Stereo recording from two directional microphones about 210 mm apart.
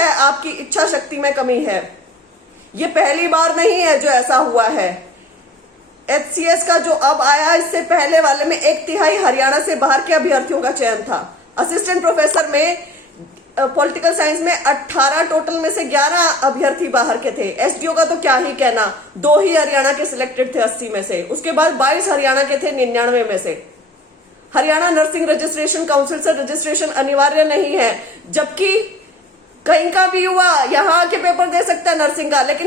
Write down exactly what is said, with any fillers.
आपकी इच्छा शक्ति में कमी है। ये पहली बार नहीं है जो ऐसा हुआ है। एच सी एस का जो अब आया, इससे पहले वाले में एक तिहाई हरियाणा से बाहर के अभ्यर्थियों का चयन था। असिस्टेंट प्रोफेसर में पॉलिटिकल साइंस में अठारह टोटल में से ग्यारह अभ्यर्थी बाहर के थे। एस डी ओ का तो क्या ही कहना, दो ही हरियाणा के सिलेक्टेड थे अस्सी में से। उसके बाद बाईस हरियाणा के थे निन्यानवे में से। हरियाणा नर्सिंग रजिस्ट्रेशन काउंसिल से रजिस्ट्रेशन अनिवार्य नहीं है, जबकि कहीं का भी हुआ यहाँ के पेपर दे सकता है नर्सिंग का, लेकिन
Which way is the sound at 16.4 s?
10° right (ahead or behind).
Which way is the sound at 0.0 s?
10° right (ahead or behind).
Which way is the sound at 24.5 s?
10° right (ahead or behind).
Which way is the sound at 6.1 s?
10° right (ahead or behind).